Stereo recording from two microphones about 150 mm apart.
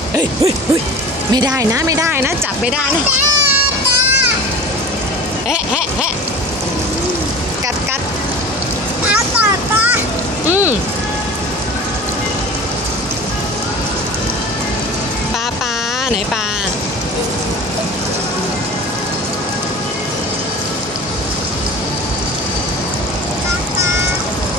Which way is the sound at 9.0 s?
10° right (ahead or behind).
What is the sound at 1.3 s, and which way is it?
Speech, 25° right (ahead or behind).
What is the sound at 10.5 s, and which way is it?
Speech, 10° right (ahead or behind).